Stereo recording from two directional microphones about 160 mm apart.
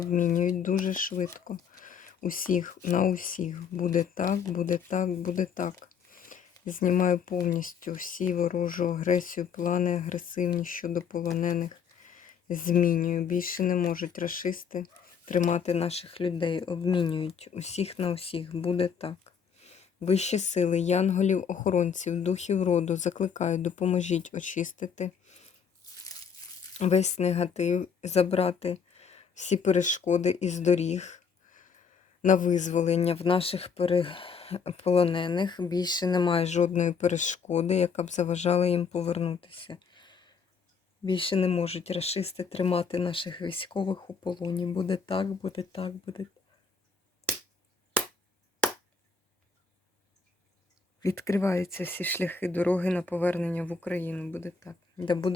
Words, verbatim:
Обмінюють дуже швидко. Усіх, на усіх. Буде так, буде так, буде так. Знімаю повністю всі ворожу агресію, плани агресивні щодо полонених. Змінюю. Більше не можуть рашисти тримати наших людей. Обмінюють. Усіх на усіх. Буде так. Вищі сили, янголів, охоронців, духів роду закликаю, допоможіть очистити весь негатив, забрати всі перешкоди із доріг на визволення в наших полонених. Більше немає жодної перешкоди, яка б заважала їм повернутися. Більше не можуть рашисти тримати наших військових у полоні. Буде так, буде так, буде так. Відкриваються всі шляхи, дороги на повернення в Україну. Буде так. Да буде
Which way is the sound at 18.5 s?
35° left (ahead or behind).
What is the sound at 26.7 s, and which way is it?
Speech, 45° left (ahead or behind).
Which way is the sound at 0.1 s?
55° left (ahead or behind).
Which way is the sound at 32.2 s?
55° left (ahead or behind).